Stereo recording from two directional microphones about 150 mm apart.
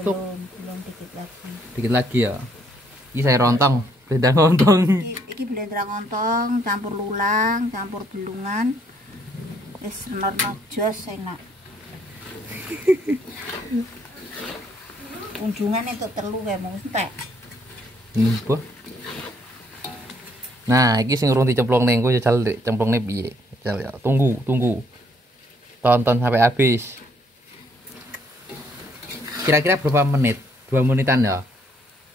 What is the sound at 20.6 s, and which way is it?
Speech, 20° right (ahead or behind).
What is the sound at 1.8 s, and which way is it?
Speech, 15° right (ahead or behind).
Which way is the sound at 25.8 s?
15° right (ahead or behind).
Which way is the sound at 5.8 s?
60° right (ahead or behind).